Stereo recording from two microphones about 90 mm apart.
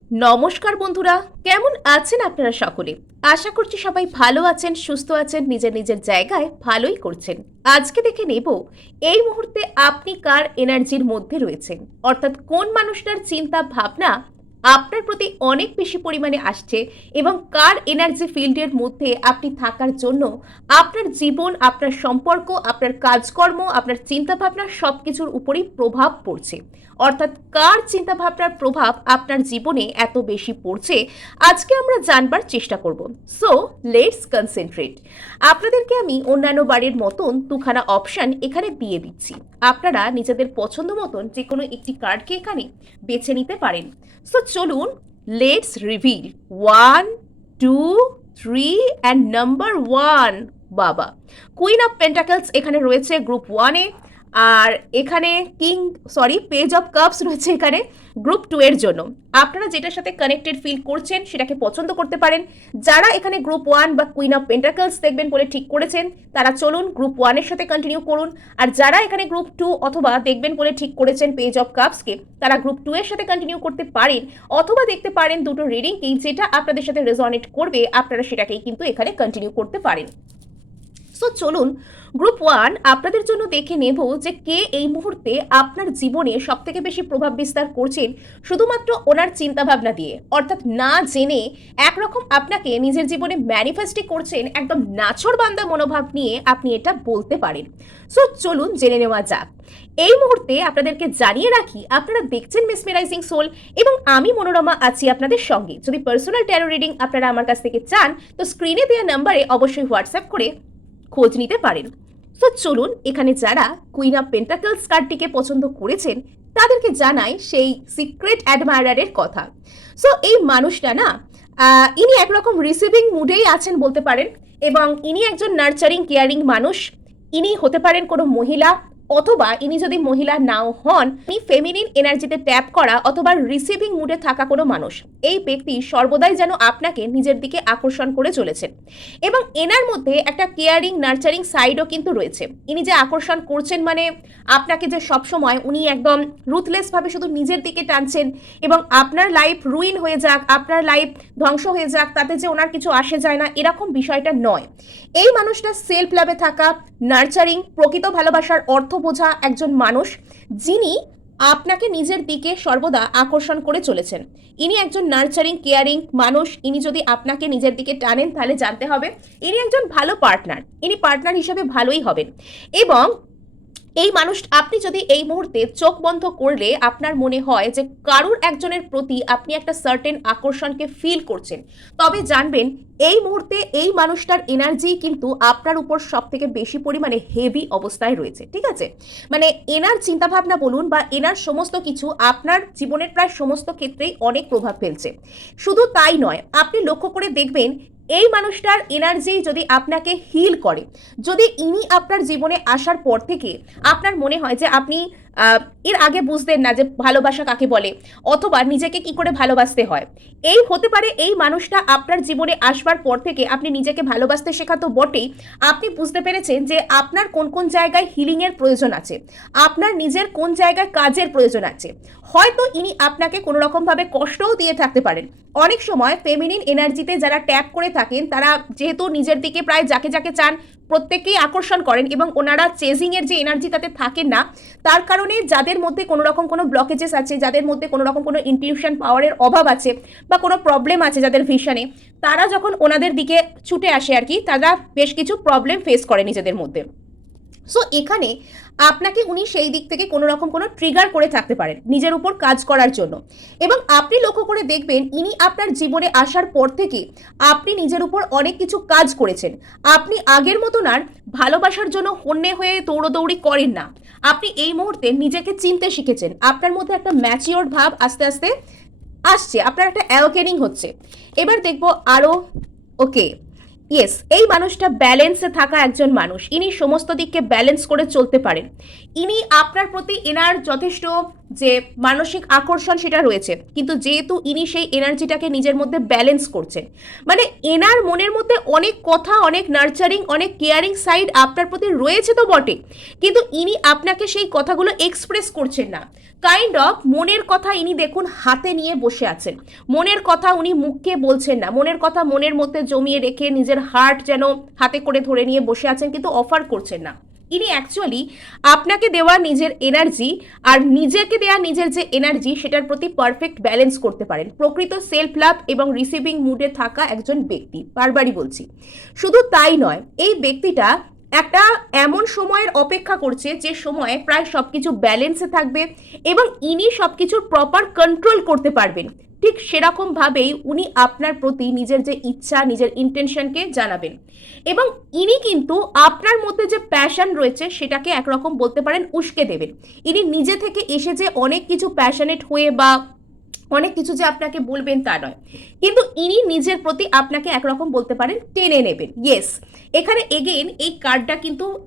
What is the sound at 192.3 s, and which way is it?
A woman's voice, 25° right (ahead or behind).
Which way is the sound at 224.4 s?
35° right (ahead or behind).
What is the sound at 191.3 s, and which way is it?
Speech, 50° right (ahead or behind).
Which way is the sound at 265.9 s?
50° right (ahead or behind).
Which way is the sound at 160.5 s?
40° right (ahead or behind).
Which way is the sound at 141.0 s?
5° right (ahead or behind).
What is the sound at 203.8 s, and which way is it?
A woman's voice, 5° left (ahead or behind).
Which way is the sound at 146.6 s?
25° right (ahead or behind).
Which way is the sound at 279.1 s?
5° left (ahead or behind).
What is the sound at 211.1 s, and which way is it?
Speech, 20° left (ahead or behind).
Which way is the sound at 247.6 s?
50° right (ahead or behind).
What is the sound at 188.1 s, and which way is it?
A woman's voice, 25° right (ahead or behind).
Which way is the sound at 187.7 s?
15° right (ahead or behind).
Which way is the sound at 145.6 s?
25° right (ahead or behind).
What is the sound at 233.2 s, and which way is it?
A woman's voice, 10° left (ahead or behind).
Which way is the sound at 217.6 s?
25° right (ahead or behind).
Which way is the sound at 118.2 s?
30° right (ahead or behind).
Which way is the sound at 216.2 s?
5° right (ahead or behind).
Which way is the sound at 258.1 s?
35° right (ahead or behind).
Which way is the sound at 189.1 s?
45° right (ahead or behind).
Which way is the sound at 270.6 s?
60° right (ahead or behind).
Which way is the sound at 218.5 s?
40° right (ahead or behind).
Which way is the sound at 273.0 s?
35° right (ahead or behind).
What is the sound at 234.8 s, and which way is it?
A woman's voice, 30° right (ahead or behind).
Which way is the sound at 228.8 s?
5° right (ahead or behind).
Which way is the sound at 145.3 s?
55° right (ahead or behind).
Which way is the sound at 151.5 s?
35° right (ahead or behind).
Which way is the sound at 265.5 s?
35° right (ahead or behind).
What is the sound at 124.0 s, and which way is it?
A woman's voice, 10° left (ahead or behind).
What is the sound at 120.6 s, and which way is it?
Speech, 55° right (ahead or behind).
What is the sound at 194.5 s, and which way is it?
A woman's voice, 35° right (ahead or behind).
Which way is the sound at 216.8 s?
35° right (ahead or behind).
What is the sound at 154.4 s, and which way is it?
A woman's voice, 35° right (ahead or behind).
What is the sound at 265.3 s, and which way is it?
Speech, 20° right (ahead or behind).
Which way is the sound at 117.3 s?
45° right (ahead or behind).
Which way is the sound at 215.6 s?
30° right (ahead or behind).